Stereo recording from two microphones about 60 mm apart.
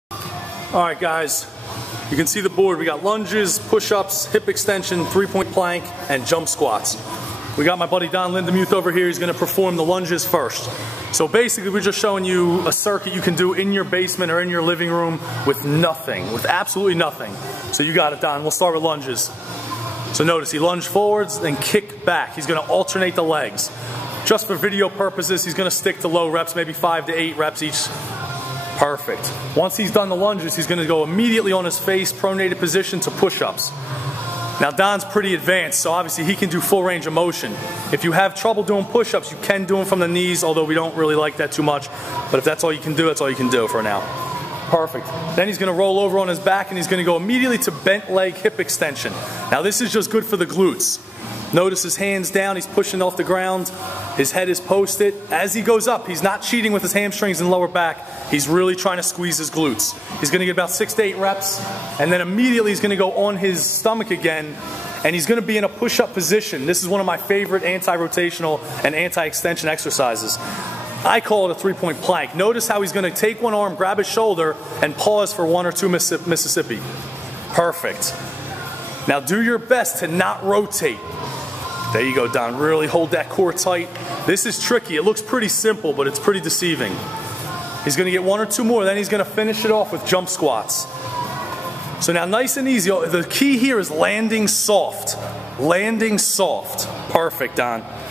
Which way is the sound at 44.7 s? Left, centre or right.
Left.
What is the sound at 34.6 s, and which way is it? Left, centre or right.
A man's voice, centre.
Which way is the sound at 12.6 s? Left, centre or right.
Left.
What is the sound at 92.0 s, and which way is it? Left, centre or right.
Speech, centre.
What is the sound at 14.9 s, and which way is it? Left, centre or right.
Speech, left.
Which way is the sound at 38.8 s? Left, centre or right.
Centre.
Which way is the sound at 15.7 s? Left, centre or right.
Left.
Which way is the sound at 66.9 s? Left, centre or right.
Centre.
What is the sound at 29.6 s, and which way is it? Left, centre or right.
A man's voice, left.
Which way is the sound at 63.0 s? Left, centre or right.
Left.